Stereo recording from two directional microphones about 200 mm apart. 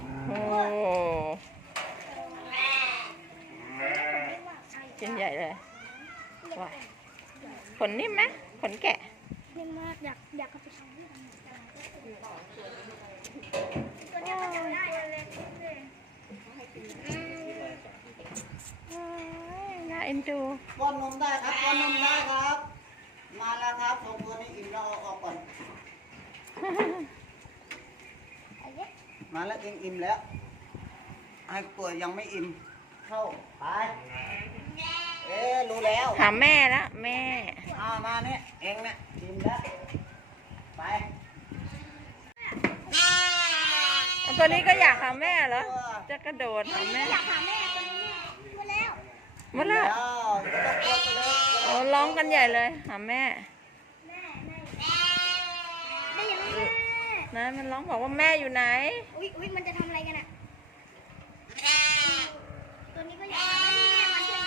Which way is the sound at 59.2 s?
45° left (ahead or behind).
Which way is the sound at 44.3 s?
Centre (ahead or behind).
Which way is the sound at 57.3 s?
Centre (ahead or behind).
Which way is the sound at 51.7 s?
Centre (ahead or behind).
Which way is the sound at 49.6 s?
Centre (ahead or behind).